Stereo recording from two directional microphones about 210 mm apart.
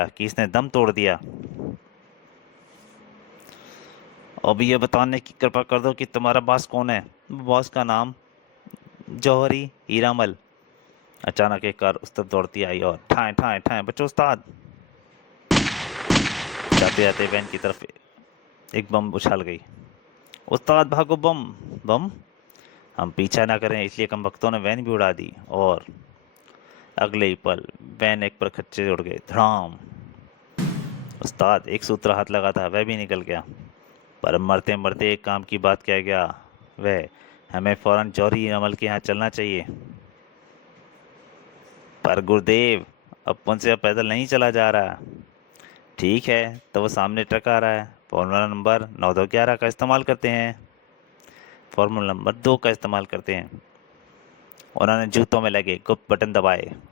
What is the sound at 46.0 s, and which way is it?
Speech, 45° left (ahead or behind).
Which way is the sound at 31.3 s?
45° left (ahead or behind).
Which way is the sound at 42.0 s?
50° left (ahead or behind).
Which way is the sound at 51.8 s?
50° left (ahead or behind).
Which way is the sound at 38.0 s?
45° left (ahead or behind).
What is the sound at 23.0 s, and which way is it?
Speech, 45° left (ahead or behind).